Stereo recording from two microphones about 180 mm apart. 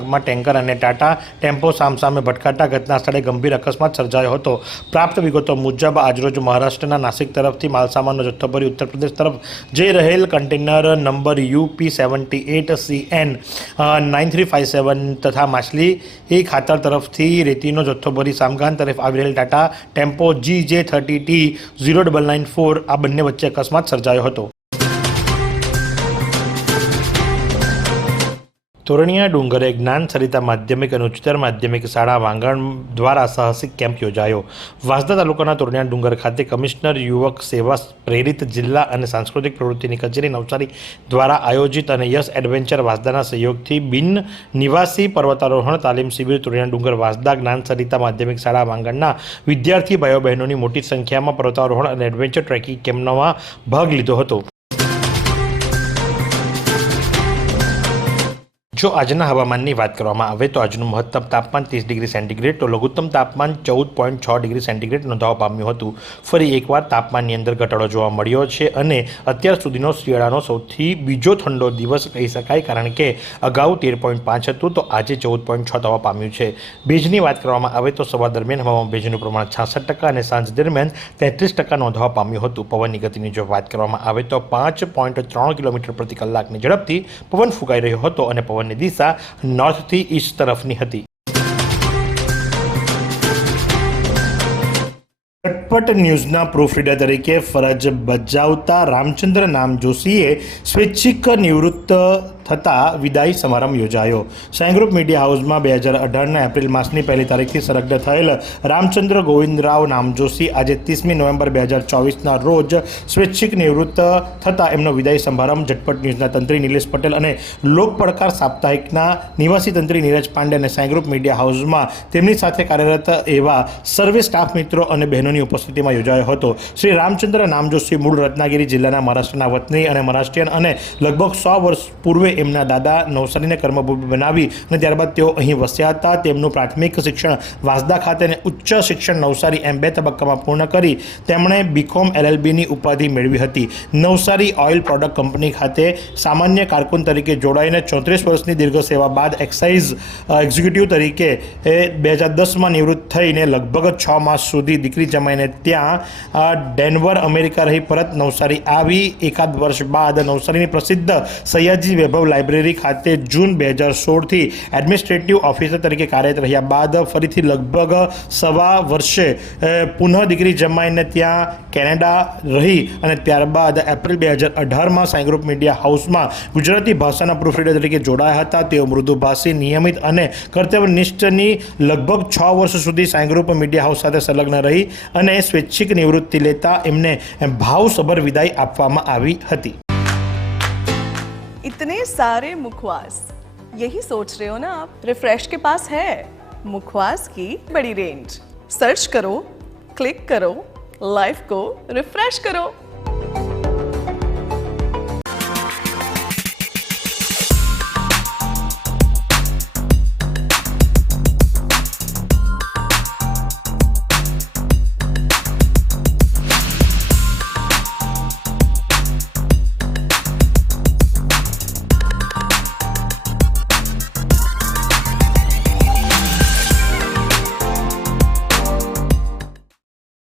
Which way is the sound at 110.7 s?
50° left (ahead or behind).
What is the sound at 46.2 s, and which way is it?
Speech, centre (ahead or behind).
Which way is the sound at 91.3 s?
Centre (ahead or behind).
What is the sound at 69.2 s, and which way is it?
Speech, 5° left (ahead or behind).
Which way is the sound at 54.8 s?
Centre (ahead or behind).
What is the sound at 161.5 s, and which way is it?
A man's voice, 40° left (ahead or behind).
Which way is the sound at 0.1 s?
5° left (ahead or behind).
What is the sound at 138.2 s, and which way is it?
Speech, 45° left (ahead or behind).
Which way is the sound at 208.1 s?
Centre (ahead or behind).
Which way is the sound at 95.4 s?
25° left (ahead or behind).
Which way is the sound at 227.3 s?
Centre (ahead or behind).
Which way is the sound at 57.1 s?
Centre (ahead or behind).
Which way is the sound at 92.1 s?
Centre (ahead or behind).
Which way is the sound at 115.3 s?
35° left (ahead or behind).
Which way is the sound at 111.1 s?
40° left (ahead or behind).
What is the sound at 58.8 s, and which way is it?
Speech, centre (ahead or behind).